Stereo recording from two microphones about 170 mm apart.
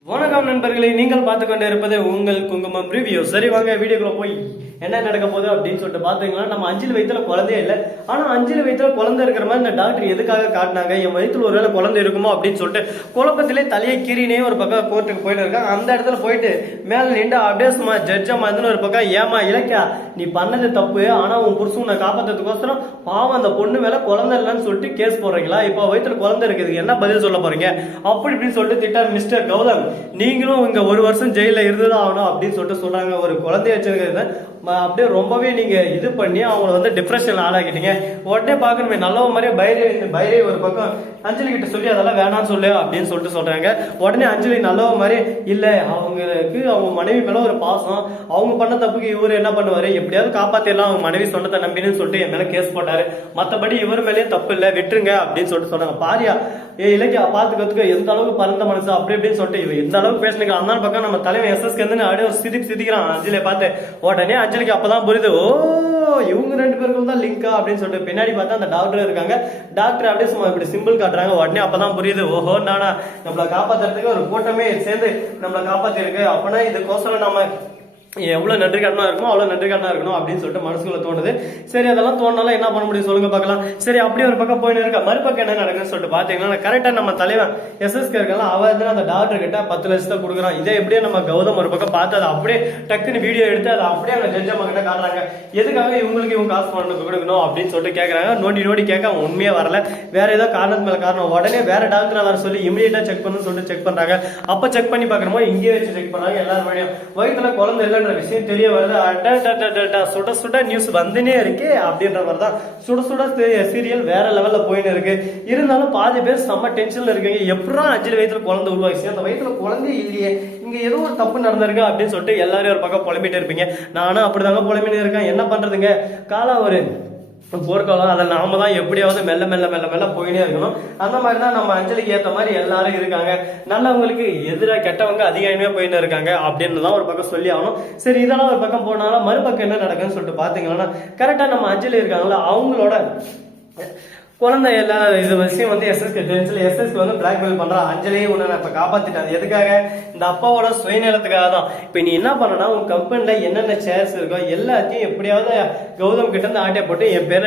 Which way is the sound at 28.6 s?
20° right (ahead or behind).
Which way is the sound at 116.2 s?
10° right (ahead or behind).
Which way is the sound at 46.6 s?
Centre (ahead or behind).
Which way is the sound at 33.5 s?
Centre (ahead or behind).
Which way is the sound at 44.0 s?
Centre (ahead or behind).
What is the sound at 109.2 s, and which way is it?
A man's voice, centre (ahead or behind).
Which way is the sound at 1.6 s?
Centre (ahead or behind).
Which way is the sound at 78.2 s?
5° right (ahead or behind).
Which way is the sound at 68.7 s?
5° right (ahead or behind).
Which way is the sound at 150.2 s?
10° right (ahead or behind).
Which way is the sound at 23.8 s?
10° right (ahead or behind).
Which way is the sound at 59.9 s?
15° right (ahead or behind).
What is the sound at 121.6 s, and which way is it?
A man's voice, 5° right (ahead or behind).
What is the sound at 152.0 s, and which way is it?
A man's voice, 5° right (ahead or behind).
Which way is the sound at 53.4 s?
10° right (ahead or behind).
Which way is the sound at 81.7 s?
5° right (ahead or behind).